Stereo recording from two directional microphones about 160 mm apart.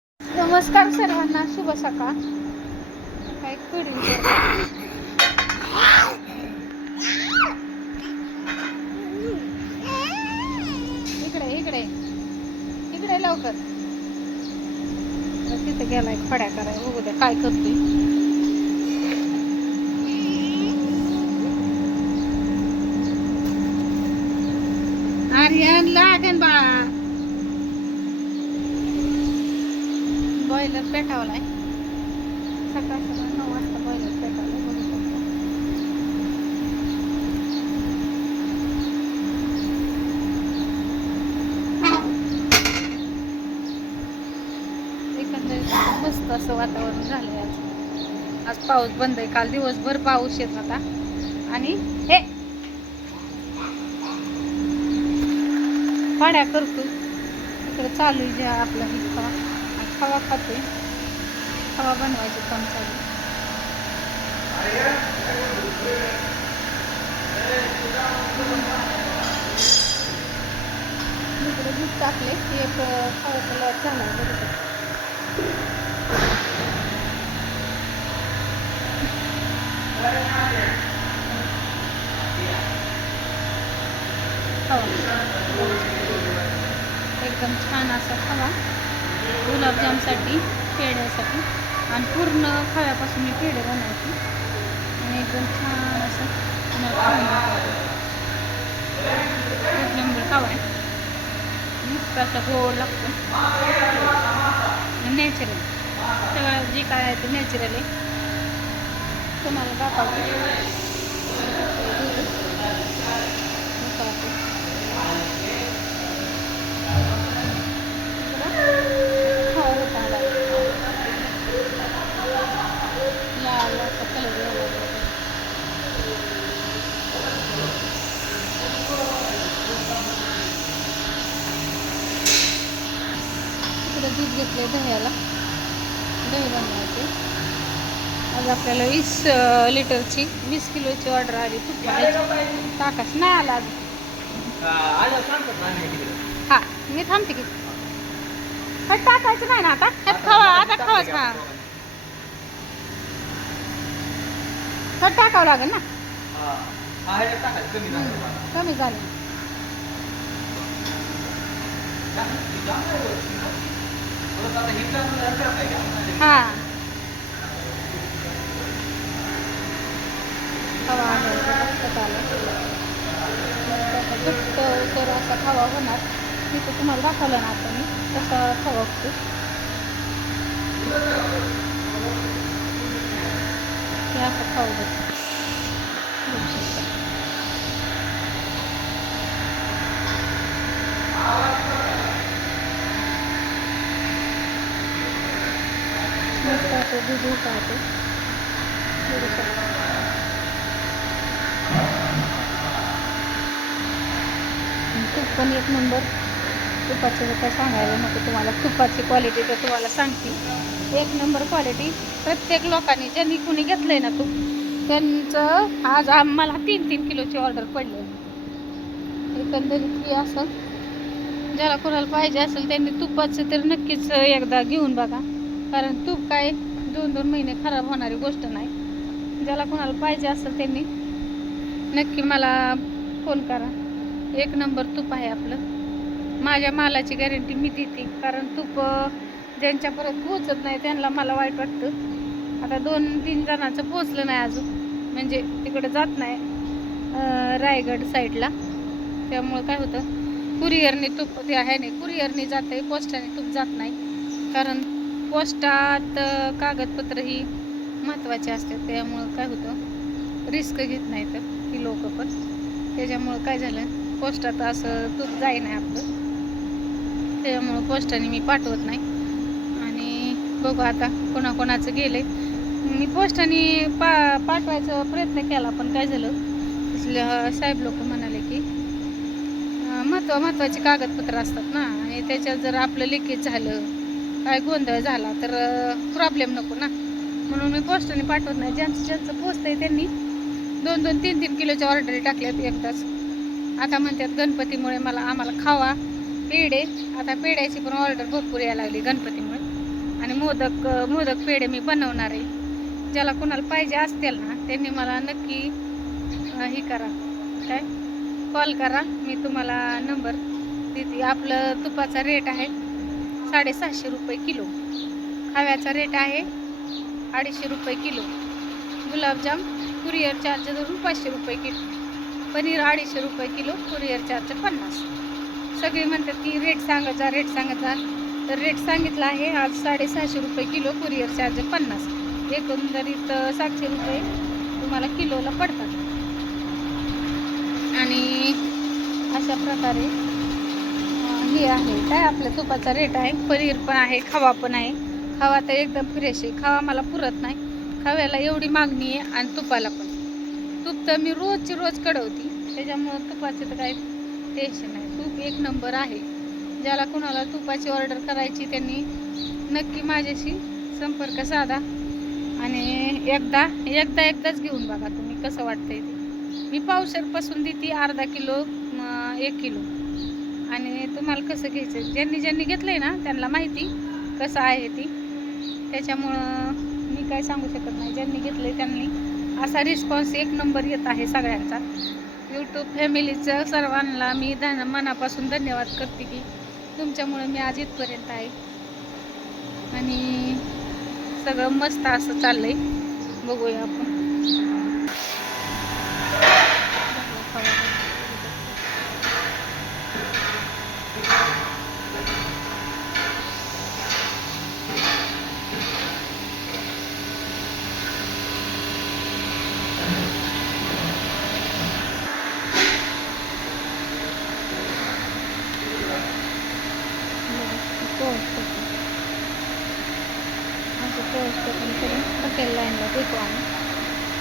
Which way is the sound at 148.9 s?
15° left (ahead or behind).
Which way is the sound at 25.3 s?
50° right (ahead or behind).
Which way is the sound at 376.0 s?
5° left (ahead or behind).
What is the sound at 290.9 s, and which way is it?
A man's voice, centre (ahead or behind).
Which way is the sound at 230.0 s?
10° right (ahead or behind).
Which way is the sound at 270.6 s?
Centre (ahead or behind).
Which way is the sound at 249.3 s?
Centre (ahead or behind).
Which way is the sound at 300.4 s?
5° left (ahead or behind).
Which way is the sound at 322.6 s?
5° left (ahead or behind).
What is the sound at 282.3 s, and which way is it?
Speech, centre (ahead or behind).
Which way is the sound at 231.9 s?
Centre (ahead or behind).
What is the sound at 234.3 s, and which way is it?
A woman's voice, centre (ahead or behind).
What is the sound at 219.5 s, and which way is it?
Speech, 25° left (ahead or behind).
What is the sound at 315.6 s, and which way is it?
Speech, centre (ahead or behind).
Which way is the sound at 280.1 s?
Centre (ahead or behind).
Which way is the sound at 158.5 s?
20° left (ahead or behind).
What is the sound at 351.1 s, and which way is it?
A woman's voice, centre (ahead or behind).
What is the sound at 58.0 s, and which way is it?
Speech, 15° left (ahead or behind).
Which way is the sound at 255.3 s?
Centre (ahead or behind).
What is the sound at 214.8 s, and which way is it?
Speech, 15° left (ahead or behind).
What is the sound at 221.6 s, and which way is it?
A woman's voice, centre (ahead or behind).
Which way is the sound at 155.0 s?
15° left (ahead or behind).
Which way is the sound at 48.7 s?
5° left (ahead or behind).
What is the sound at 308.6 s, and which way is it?
Speech, 5° left (ahead or behind).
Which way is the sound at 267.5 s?
Centre (ahead or behind).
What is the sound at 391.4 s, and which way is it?
A woman's voice, 5° right (ahead or behind).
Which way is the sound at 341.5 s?
20° right (ahead or behind).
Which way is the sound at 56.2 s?
10° left (ahead or behind).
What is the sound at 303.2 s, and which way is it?
A man's voice, 5° left (ahead or behind).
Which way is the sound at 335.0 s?
Centre (ahead or behind).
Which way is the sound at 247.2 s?
15° left (ahead or behind).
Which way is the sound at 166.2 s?
10° left (ahead or behind).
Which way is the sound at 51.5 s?
10° right (ahead or behind).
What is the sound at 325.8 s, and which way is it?
Speech, 5° left (ahead or behind).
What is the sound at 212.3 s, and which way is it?
A woman's voice, centre (ahead or behind).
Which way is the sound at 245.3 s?
Centre (ahead or behind).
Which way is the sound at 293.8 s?
Centre (ahead or behind).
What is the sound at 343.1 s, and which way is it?
A woman's voice, 5° right (ahead or behind).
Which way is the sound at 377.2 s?
15° left (ahead or behind).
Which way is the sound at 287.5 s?
10° right (ahead or behind).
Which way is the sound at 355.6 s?
5° left (ahead or behind).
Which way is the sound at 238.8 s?
15° left (ahead or behind).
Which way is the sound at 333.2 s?
5° left (ahead or behind).